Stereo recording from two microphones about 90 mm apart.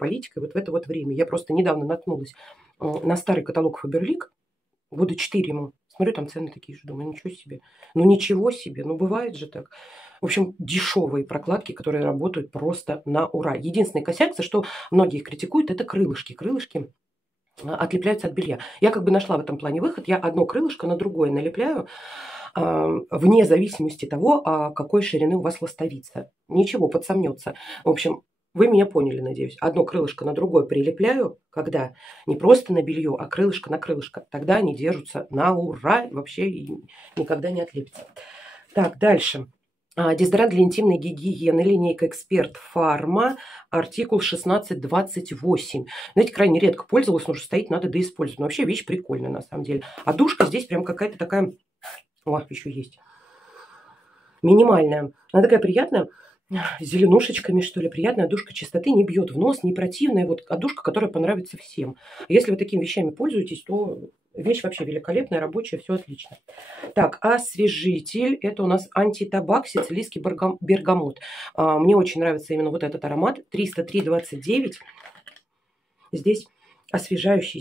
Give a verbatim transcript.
политикой вот в это вот время. Я просто недавно наткнулась на старый каталог Фаберлик, года четыре ему. Смотрю, там цены такие же. Думаю, ничего себе. Ну, ничего себе. Ну, бывает же так. В общем, дешевые прокладки, которые работают просто на ура. Единственный косяк, за что многие их критикуют, это крылышки. Крылышки отлепляются от белья. Я как бы нашла в этом плане выход. Я одно крылышко на другое налепляю, вне зависимости того, какой ширины у вас ластовица. Ничего, подсомнется. В общем, вы меня поняли, надеюсь. Одно крылышко на другое прилепляю, когда не просто на белье, а крылышко на крылышко. Тогда они держатся на ура, вообще никогда не отлепятся. Так, дальше. Дезодорант для интимной гигиены, линейка Эксперт Фарма, артикул шестнадцать двадцать восемь. Знаете, крайне редко пользовалась, но уже стоит, надо доиспользовать. Но вообще вещь прикольная на самом деле. А душка здесь прям какая-то такая... О, еще есть. Минимальная. Она такая приятная. С зеленушечками, что ли, приятная душка чистоты, не бьет в нос, не противная, вот одушка, которая понравится всем. Если вы такими вещами пользуетесь, то вещь вообще великолепная, рабочая, все отлично. Так, освежитель, это у нас антитабак, сицилийский бергамот. А, мне очень нравится именно вот этот аромат, триста три двадцать девять, здесь освежающий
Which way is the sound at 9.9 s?
5° right (ahead or behind).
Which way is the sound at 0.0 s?
5° left (ahead or behind).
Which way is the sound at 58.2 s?
5° right (ahead or behind).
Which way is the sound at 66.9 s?
10° right (ahead or behind).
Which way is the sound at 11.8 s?
15° right (ahead or behind).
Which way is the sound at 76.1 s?
Centre (ahead or behind).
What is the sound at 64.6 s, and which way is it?
Speech, 20° right (ahead or behind).